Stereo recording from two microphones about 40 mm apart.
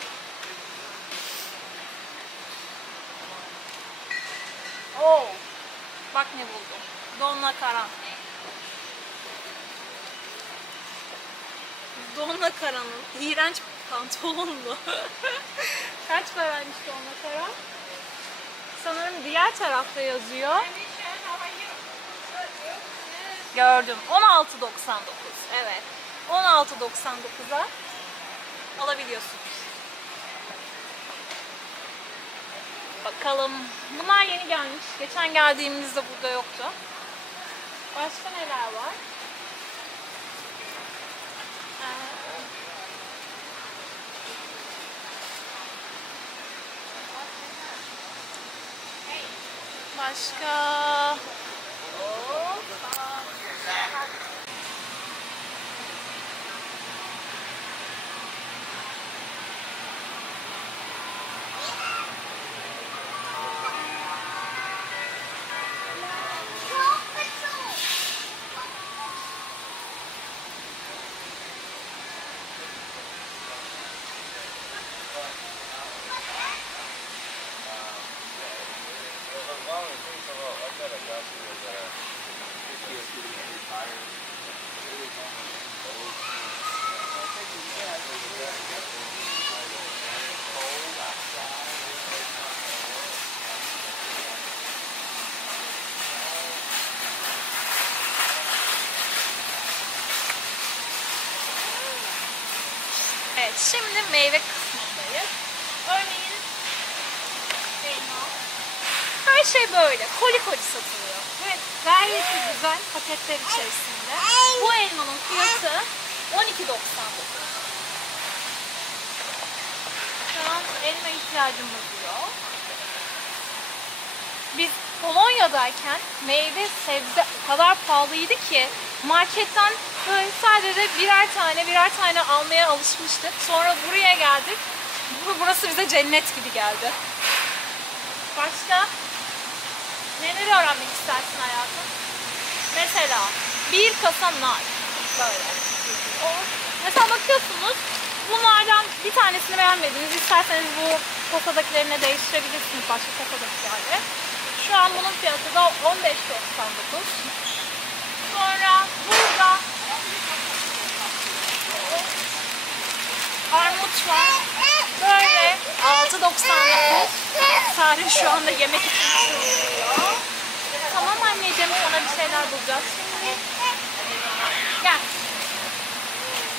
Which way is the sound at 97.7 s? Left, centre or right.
Left.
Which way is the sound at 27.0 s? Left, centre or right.
Centre.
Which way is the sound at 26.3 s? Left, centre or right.
Right.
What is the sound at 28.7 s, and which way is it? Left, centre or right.
A woman's voice, centre.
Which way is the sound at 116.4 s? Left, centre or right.
Left.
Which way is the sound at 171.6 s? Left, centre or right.
Centre.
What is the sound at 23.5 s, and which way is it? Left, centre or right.
Speech, right.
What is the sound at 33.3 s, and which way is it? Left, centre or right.
A woman's voice, centre.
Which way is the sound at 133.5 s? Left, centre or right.
Centre.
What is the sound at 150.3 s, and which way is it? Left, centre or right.
Speech, centre.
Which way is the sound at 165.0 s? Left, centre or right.
Centre.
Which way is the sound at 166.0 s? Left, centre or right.
Centre.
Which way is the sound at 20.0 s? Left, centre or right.
Centre.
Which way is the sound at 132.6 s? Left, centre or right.
Left.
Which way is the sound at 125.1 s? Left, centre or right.
Centre.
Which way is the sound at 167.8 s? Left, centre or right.
Centre.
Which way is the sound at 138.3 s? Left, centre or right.
Centre.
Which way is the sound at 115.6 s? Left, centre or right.
Centre.